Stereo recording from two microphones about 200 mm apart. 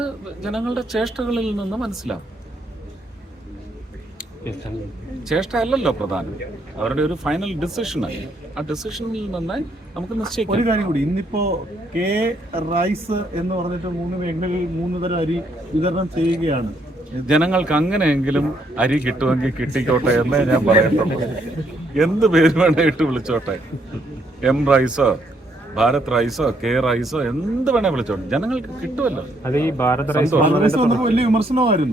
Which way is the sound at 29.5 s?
10° left (ahead or behind).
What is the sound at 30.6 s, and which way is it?
Speech, 30° right (ahead or behind).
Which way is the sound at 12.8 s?
30° right (ahead or behind).